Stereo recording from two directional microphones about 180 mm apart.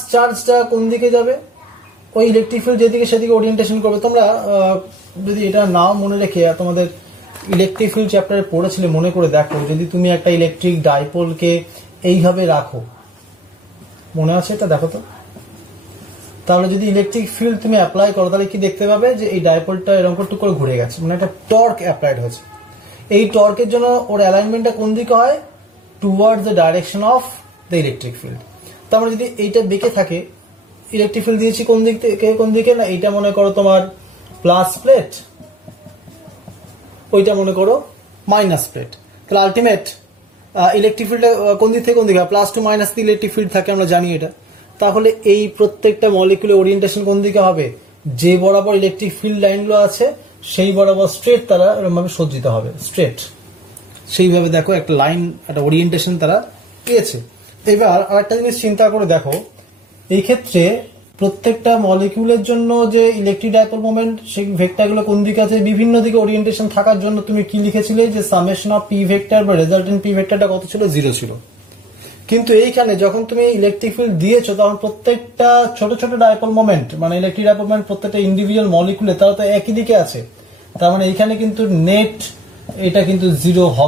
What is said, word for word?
চার্জটা কোন দিকে যাবে, ওই ইলেকট্রিক ফিল্ড যেদিকে সেদিকে ওরিয়েন্টেশন করবে। তোমরা যদি এটা নাও মনে রেখে তোমাদের ইলেকট্রিক ফিল্ড চ্যাপ্টারে পড়েছিলে মনে করে দেখো, যদি তুমি একটা ইলেকট্রিক ডাইপোলকে এইভাবে রাখো, মনে আছে এটা? দেখো তো, তাহলে যদি ইলেকট্রিক ফিল্ড তুমি অ্যাপ্লাই করো তাহলে কি দেখতে পাবে যে এই ডাইপোলটা এরকম একটু করে ঘুরে গেছে, মানে একটা টর্ক অ্যাপ্লাইড হয়েছে। এই টর্কের জন্য ওর অ্যালাইনমেন্টটা কোন দিকে হয়? Towards the direction of the electric field. তার মানে যদি এইটা বেঁকে থাকে, ইলেকট্রিক ফিল্ড দিয়েছি কোন দিক থেকে, কোন দিকে না, এইটা মনে করো তোমার প্লাস প্লেট, ওইটা মনে করো মাইনাস প্লেট, তাহলে আলটিমেট ইলেকট্রিক ফিল্ড কোন দিক থেকে কোন দিকে? Plus two minus electric field থাকে, আমরা জানি এটা। তাহলে এই প্রত্যেকটা মলিকুলের ওরিয়েন্টেশন কোন দিকে হবে? যে বরাবর ইলেকট্রিক ফিল্ড লাইনগুলো আছে সেই বরাবর স্ট্রেট তারা এরকম ভাবে সজ্জিত হবে, স্ট্রেট। সেইভাবে দেখো একটা লাইন, একটা ওরিয়েন্টেশন তারা পেয়েছে। এবার আরেকটা জিনিস চিন্তা করে দেখো, এই ক্ষেত্রে প্রত্যেকটা মলিকিউলের জন্য যে ইলেকট্রিক ডাইপোল মোমেন্ট সেই ভেক্টরগুলো কোন দিকে আছে, বিভিন্ন দিকে ওরিয়েন্টেশন থাকার জন্য তুমি কি লিখেছিলে যে সামেশন অফ পি ভেক্টর বা রেজাল্টেন্ট পি ভেক্টরটা কত ছিল? জিরো ছিল। কিন্তু এইখানে যখন তুমি ইলেকট্রিক ফিল্ড দিয়েছো তখন প্রত্যেকটা ছোট ছোট ডাইপোল মোমেন্ট মানে ইলেকট্রিক ডাইপোল মোমেন্ট প্রত্যেকটা ইন্ডিভিজুয়াল মলিকুলে তারা তো একই দিকে আছে, তার মানে এইখানে কিন্তু নেট এটা কিন্তু জিরো হবে।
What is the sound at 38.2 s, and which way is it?
Speech, 60° right (ahead or behind).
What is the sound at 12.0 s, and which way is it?
A man's voice, 50° right (ahead or behind).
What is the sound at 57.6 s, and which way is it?
Speech, 60° right (ahead or behind).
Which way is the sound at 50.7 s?
40° right (ahead or behind).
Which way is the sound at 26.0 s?
50° right (ahead or behind).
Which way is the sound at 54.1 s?
60° right (ahead or behind).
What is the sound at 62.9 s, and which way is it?
Speech, 40° right (ahead or behind).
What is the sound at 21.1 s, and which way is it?
Speech, 55° right (ahead or behind).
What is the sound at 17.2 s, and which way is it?
A man's voice, 50° right (ahead or behind).